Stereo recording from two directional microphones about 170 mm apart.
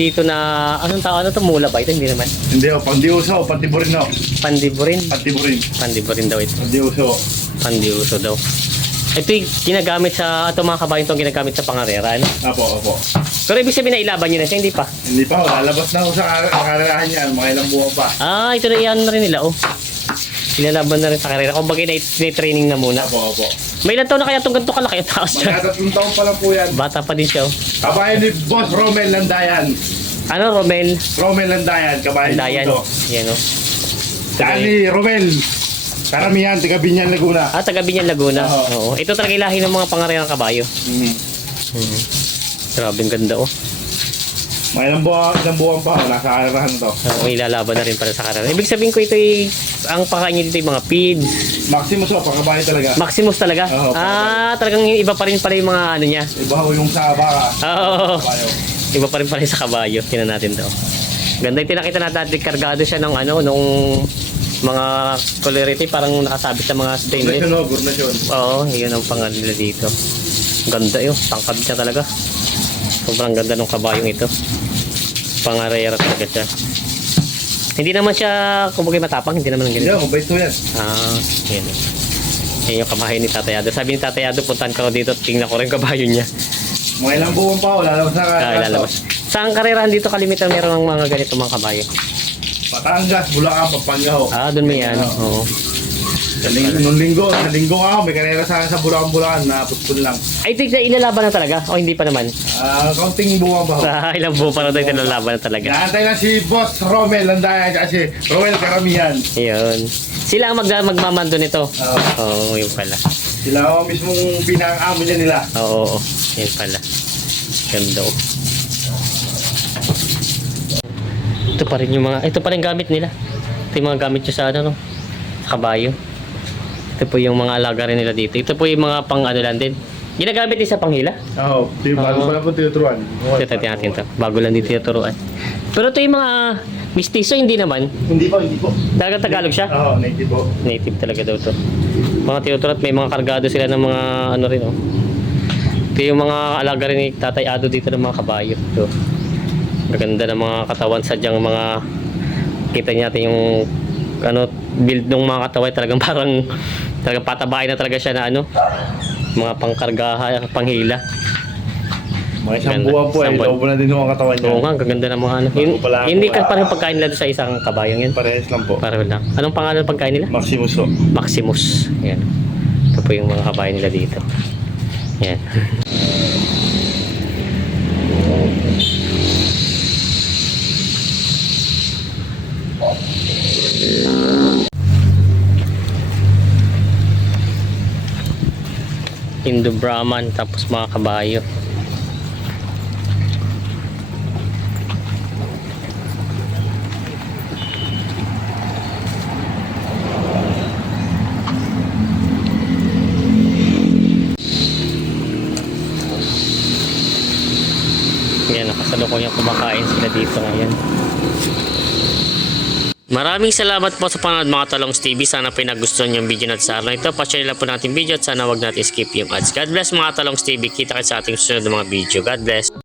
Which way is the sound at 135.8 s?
30° left (ahead or behind).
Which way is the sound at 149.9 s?
Centre (ahead or behind).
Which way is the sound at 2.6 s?
70° right (ahead or behind).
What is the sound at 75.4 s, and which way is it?
Speech, centre (ahead or behind).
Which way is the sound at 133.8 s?
5° right (ahead or behind).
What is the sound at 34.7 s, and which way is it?
Speech, 65° right (ahead or behind).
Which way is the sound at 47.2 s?
Centre (ahead or behind).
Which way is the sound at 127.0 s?
10° right (ahead or behind).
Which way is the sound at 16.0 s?
70° right (ahead or behind).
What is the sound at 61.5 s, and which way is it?
Speech, 10° right (ahead or behind).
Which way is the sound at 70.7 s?
10° right (ahead or behind).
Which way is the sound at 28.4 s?
70° right (ahead or behind).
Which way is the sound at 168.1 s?
35° right (ahead or behind).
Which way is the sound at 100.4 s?
15° right (ahead or behind).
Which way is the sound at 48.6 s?
5° right (ahead or behind).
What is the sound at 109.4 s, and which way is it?
Speech, 10° right (ahead or behind).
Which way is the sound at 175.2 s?
5° right (ahead or behind).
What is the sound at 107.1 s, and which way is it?
Speech, 80° right.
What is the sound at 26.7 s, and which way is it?
Speech, centre (ahead or behind).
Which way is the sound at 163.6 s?
35° right (ahead or behind).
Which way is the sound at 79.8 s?
70° right (ahead or behind).